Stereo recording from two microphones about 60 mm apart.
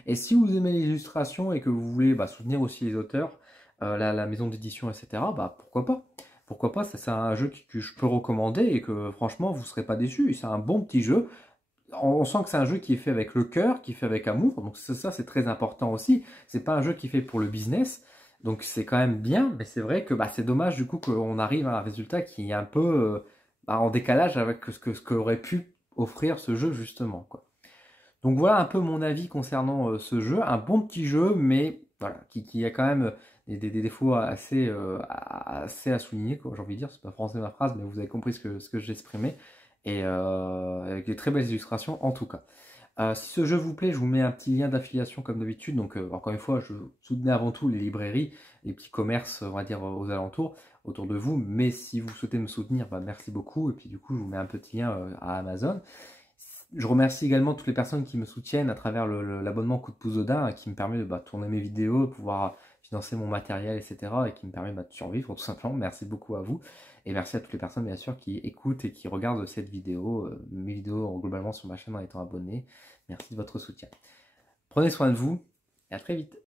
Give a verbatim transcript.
Et si vous aimez les illustrations et que vous voulez bah, soutenir aussi les auteurs, euh, la, la maison d'édition, et cetera, bah, pourquoi pas? Pourquoi pas? C'est un jeu que je peux recommander et que franchement, vous ne serez pas déçus. C'est un bon petit jeu. On sent que c'est un jeu qui est fait avec le cœur, qui est fait avec amour. Donc ça, c'est très important aussi. C'est pas un jeu qui est fait pour le business. Donc c'est quand même bien. Mais c'est vrai que bah, c'est dommage du coup qu'on arrive à un résultat qui est un peu euh, bah, en décalage avec ce que ce qu'aurait pu offrir ce jeu justement, quoi. Donc voilà un peu mon avis concernant euh, ce jeu. Un bon petit jeu, mais voilà, qui, qui a quand même des, des, des défauts assez, euh, assez à souligner, j'ai envie de dire. C'est pas français ma phrase, mais vous avez compris ce que, ce que j'exprimais. Et euh, avec des très belles illustrations en tout cas. Euh, si ce jeu vous plaît, je vous mets un petit lien d'affiliation comme d'habitude. Donc euh, encore une fois, je soutenais avant tout les librairies, les petits commerces, on va dire aux alentours, autour de vous. Mais si vous souhaitez me soutenir, bah, merci beaucoup. Et puis du coup, je vous mets un petit lien euh, à Amazon. Je remercie également toutes les personnes qui me soutiennent à travers l'abonnement Coup de pouce d'Odin, hein, qui me permet de bah, tourner mes vidéos, de pouvoir financer mon matériel, et cetera. Et qui me permet bah, de survivre tout simplement. Merci beaucoup à vous. Et merci à toutes les personnes bien sûr qui écoutent et qui regardent cette vidéo, euh, mes vidéos globalement sur ma chaîne en étant abonnés. Merci de votre soutien. Prenez soin de vous et à très vite.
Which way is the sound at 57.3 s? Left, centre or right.
Left.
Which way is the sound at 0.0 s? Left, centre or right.
Left.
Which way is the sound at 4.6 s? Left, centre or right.
Left.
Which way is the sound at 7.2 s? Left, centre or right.
Left.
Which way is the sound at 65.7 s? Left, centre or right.
Left.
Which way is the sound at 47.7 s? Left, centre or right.
Left.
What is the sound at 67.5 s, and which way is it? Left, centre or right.
Speech, left.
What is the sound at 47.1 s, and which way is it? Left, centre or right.
Speech, left.